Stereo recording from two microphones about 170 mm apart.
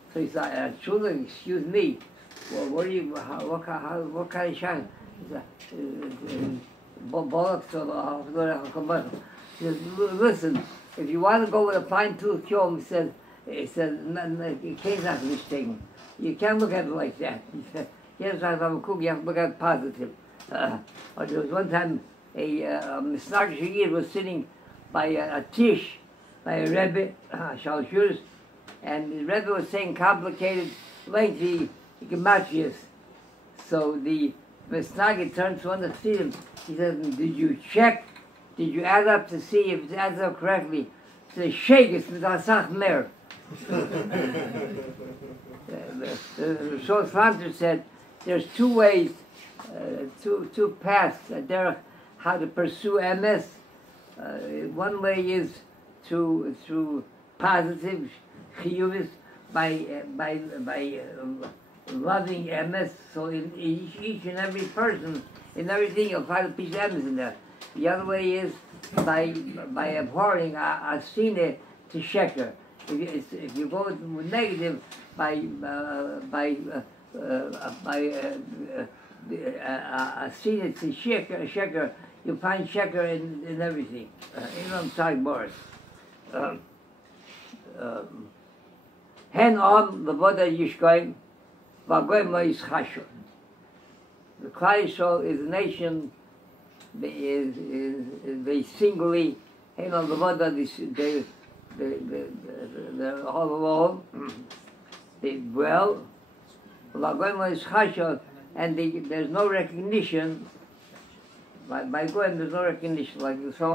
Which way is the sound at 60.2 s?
5° left (ahead or behind).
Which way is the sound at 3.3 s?
5° left (ahead or behind).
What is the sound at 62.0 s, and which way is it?
Speech, 10° left (ahead or behind).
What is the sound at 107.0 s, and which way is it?
A man's voice, centre (ahead or behind).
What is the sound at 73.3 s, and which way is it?
Speech, 10° left (ahead or behind).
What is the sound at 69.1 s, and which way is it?
Speech, 5° left (ahead or behind).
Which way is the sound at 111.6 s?
10° left (ahead or behind).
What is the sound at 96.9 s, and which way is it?
A man's voice, centre (ahead or behind).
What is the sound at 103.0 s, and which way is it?
A man's voice, centre (ahead or behind).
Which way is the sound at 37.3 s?
Centre (ahead or behind).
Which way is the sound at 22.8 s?
Centre (ahead or behind).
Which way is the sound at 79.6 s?
5° left (ahead or behind).